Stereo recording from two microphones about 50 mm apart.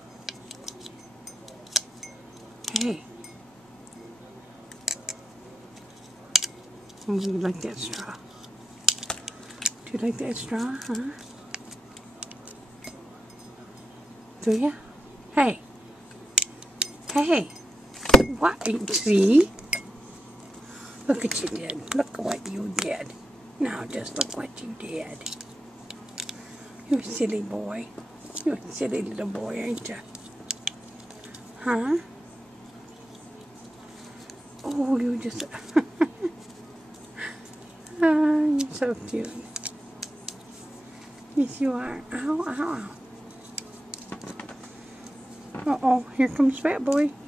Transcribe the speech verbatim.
Hey. Oh, you like that straw? Do you like that straw, huh? Do ya? Hey. Hey. What? See? Look what you did. Look what you did. Now just look what you did. You silly boy. You're a silly little boy, ain't you? Huh? Oh, you just... Oh, you're so cute. Yes, you are. Ow, ow, ow. Uh-oh, here comes Fat Boy.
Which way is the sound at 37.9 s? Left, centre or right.
Centre.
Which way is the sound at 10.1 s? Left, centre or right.
Right.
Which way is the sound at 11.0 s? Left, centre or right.
Centre.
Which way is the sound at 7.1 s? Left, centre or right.
Centre.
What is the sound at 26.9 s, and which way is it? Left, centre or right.
Speech, centre.